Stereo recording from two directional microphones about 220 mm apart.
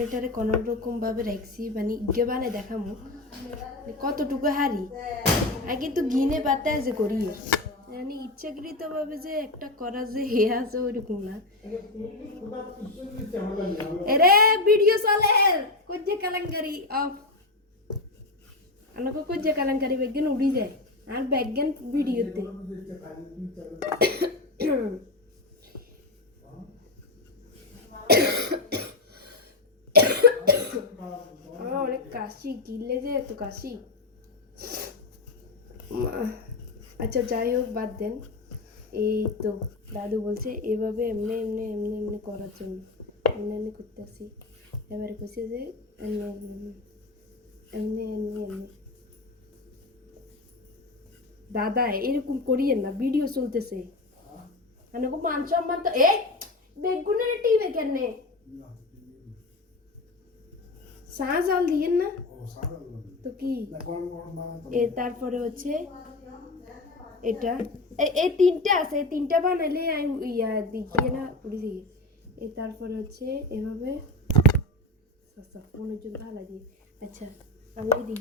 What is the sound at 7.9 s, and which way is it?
A woman's voice, 45° right (ahead or behind).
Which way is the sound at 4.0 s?
40° right (ahead or behind).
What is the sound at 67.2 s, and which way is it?
A woman's voice, 40° right (ahead or behind).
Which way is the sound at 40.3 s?
40° right (ahead or behind).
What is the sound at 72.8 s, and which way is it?
A woman's voice, 45° right (ahead or behind).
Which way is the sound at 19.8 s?
45° right (ahead or behind).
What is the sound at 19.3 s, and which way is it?
A woman's voice, 45° right (ahead or behind).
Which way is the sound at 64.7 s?
35° right (ahead or behind).